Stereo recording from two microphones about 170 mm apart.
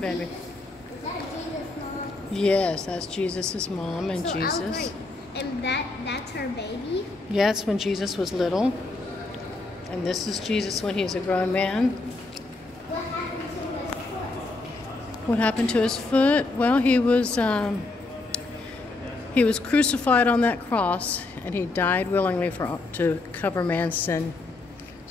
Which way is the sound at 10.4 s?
Centre (ahead or behind).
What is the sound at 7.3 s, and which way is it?
Speech, centre (ahead or behind).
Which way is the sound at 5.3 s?
90° left.